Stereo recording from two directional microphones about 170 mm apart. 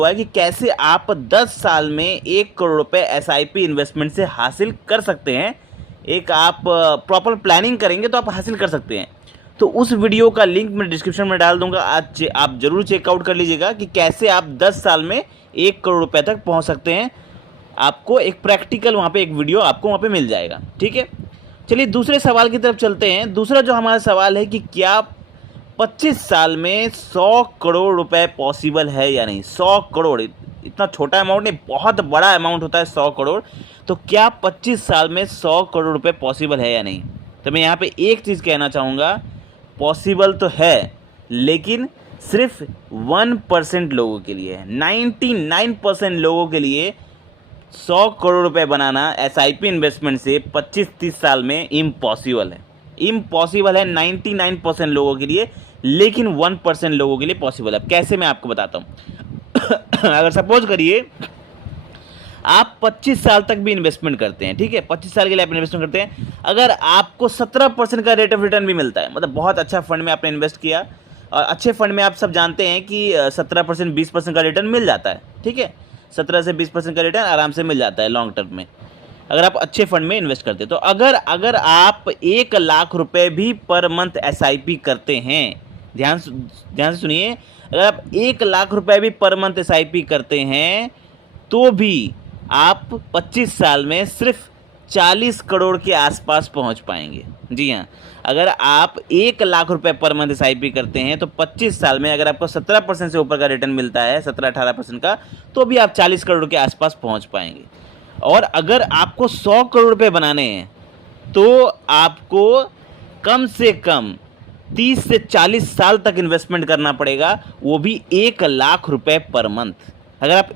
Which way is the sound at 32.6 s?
15° right (ahead or behind).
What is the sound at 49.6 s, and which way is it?
A man's voice, 10° right (ahead or behind).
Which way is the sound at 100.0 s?
35° right (ahead or behind).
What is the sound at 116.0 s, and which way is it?
A man's voice, 20° right (ahead or behind).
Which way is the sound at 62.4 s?
45° right (ahead or behind).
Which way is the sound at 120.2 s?
45° right (ahead or behind).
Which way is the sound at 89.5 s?
30° right (ahead or behind).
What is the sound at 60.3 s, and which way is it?
A man's voice, 40° right (ahead or behind).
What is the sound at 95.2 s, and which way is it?
Speech, 15° right (ahead or behind).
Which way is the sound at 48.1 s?
15° right (ahead or behind).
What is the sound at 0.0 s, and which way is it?
A man's voice, 20° right (ahead or behind).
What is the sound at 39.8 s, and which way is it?
Speech, 20° right (ahead or behind).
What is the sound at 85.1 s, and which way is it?
A man's voice, 35° right (ahead or behind).